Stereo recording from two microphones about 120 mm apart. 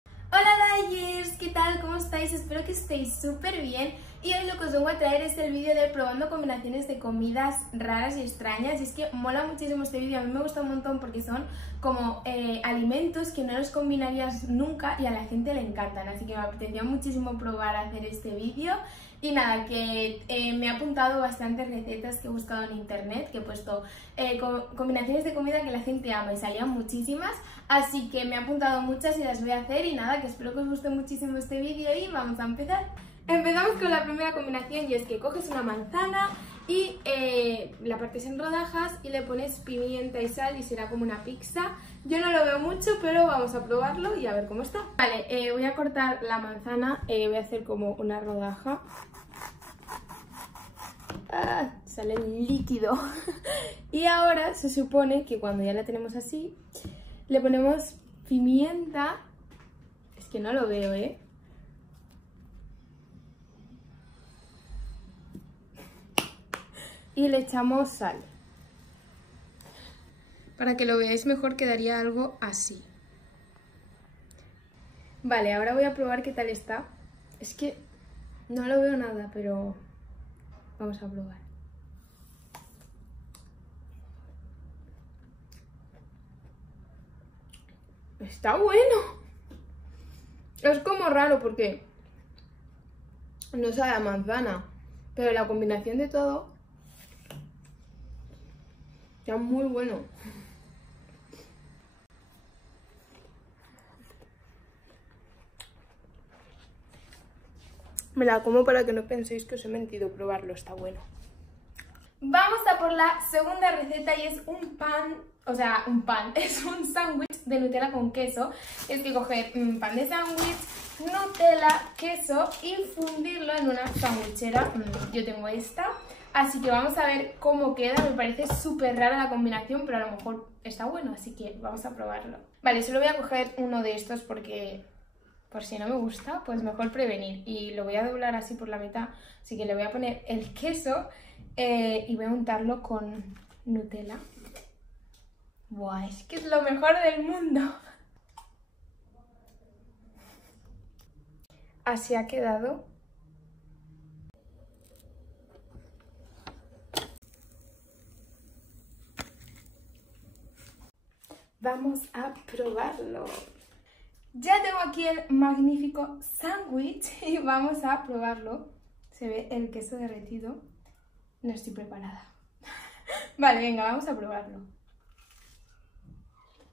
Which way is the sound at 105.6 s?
15° left (ahead or behind).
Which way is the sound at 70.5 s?
30° right (ahead or behind).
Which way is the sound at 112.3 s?
10° left (ahead or behind).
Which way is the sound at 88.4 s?
10° left (ahead or behind).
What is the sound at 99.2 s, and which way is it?
A woman's voice, 10° left (ahead or behind).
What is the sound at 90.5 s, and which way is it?
Speech, 10° left (ahead or behind).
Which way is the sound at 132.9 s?
10° left (ahead or behind).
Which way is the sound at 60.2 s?
10° left (ahead or behind).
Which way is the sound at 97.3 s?
5° left (ahead or behind).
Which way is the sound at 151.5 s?
10° left (ahead or behind).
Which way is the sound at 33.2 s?
10° left (ahead or behind).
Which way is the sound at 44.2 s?
5° left (ahead or behind).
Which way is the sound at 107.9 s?
20° left (ahead or behind).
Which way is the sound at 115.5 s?
10° left (ahead or behind).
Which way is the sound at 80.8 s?
10° left (ahead or behind).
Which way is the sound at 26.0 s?
20° left (ahead or behind).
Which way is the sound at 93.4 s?
10° left (ahead or behind).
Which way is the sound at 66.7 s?
15° left (ahead or behind).